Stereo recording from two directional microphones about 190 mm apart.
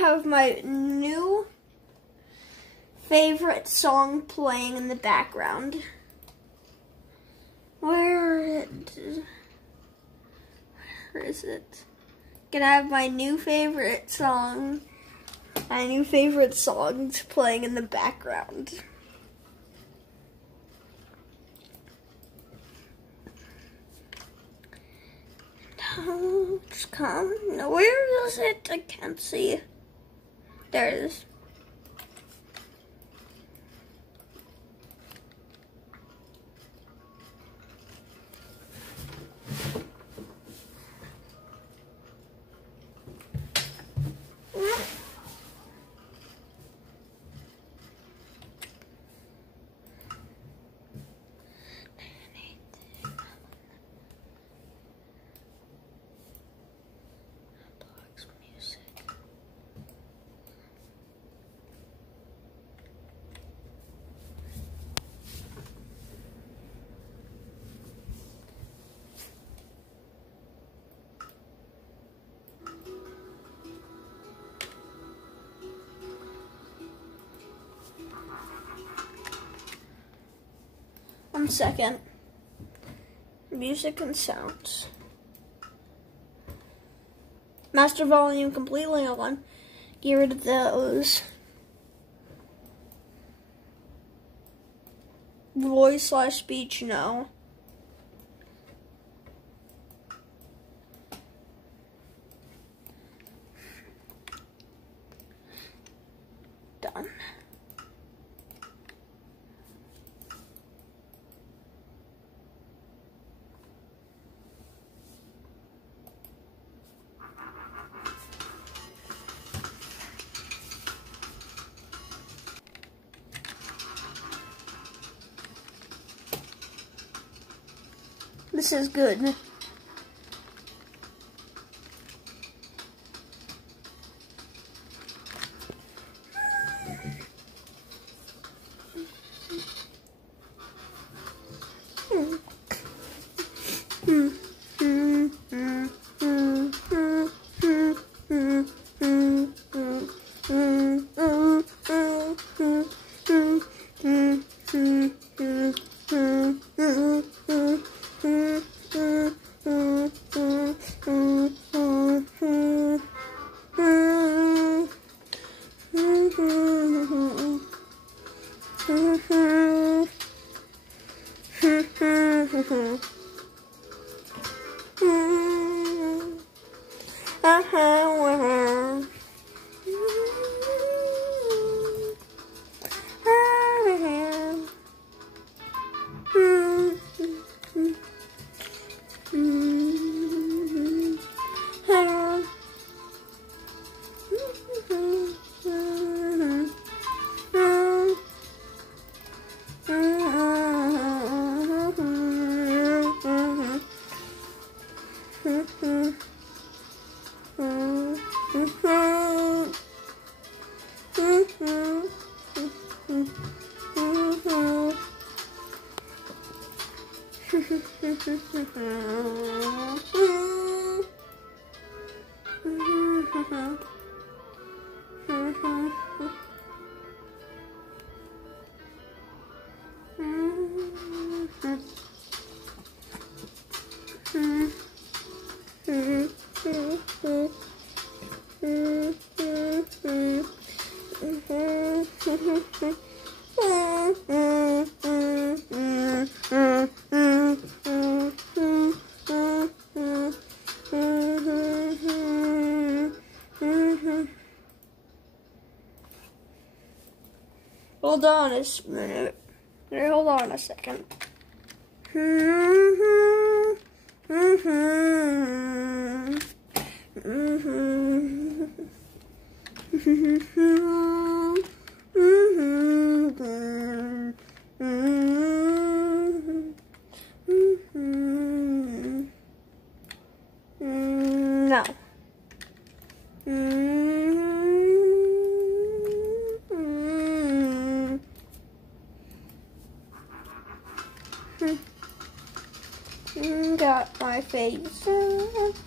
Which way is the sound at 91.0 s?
5° right (ahead or behind).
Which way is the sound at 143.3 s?
35° right (ahead or behind).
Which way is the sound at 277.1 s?
25° right (ahead or behind).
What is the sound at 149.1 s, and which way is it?
Humming, 25° right (ahead or behind).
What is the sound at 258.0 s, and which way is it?
Speech, 25° right (ahead or behind).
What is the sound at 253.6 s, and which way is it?
Female singing, 35° right (ahead or behind).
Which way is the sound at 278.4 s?
25° right (ahead or behind).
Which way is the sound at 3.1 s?
20° right (ahead or behind).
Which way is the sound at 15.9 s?
35° right (ahead or behind).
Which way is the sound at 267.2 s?
30° right (ahead or behind).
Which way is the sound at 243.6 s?
35° right (ahead or behind).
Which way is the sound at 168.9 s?
20° right (ahead or behind).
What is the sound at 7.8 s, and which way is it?
A woman's voice, 20° right (ahead or behind).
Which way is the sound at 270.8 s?
20° right (ahead or behind).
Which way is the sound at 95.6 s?
30° right (ahead or behind).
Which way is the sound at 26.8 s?
10° left (ahead or behind).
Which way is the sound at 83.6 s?
35° right (ahead or behind).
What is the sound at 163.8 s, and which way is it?
Child singing, 20° right (ahead or behind).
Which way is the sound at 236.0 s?
40° right (ahead or behind).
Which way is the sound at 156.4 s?
35° right (ahead or behind).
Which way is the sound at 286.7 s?
25° right (ahead or behind).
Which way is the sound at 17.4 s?
10° right (ahead or behind).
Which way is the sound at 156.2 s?
15° right (ahead or behind).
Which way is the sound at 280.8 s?
25° right (ahead or behind).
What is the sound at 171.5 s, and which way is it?
Music, 5° right (ahead or behind).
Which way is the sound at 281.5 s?
15° right (ahead or behind).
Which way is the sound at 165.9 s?
30° right (ahead or behind).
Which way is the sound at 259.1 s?
5° left (ahead or behind).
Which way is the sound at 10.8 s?
10° right (ahead or behind).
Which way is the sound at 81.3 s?
20° right (ahead or behind).